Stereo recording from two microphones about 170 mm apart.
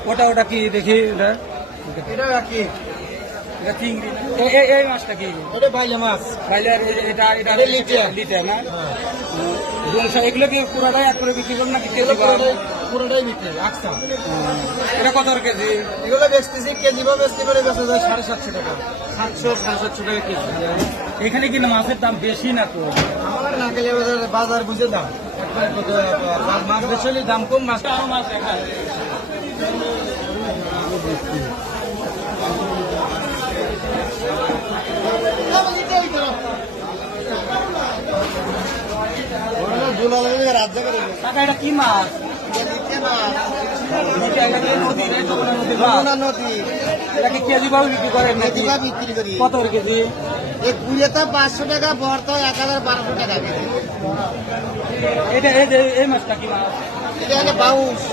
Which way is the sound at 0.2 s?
70° right (ahead or behind).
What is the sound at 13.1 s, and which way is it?
A man's voice, 30° right (ahead or behind).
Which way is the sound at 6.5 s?
60° right (ahead or behind).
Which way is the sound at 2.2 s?
10° right (ahead or behind).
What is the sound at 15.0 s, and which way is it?
A man's voice, 85° right.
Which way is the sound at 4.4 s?
55° right (ahead or behind).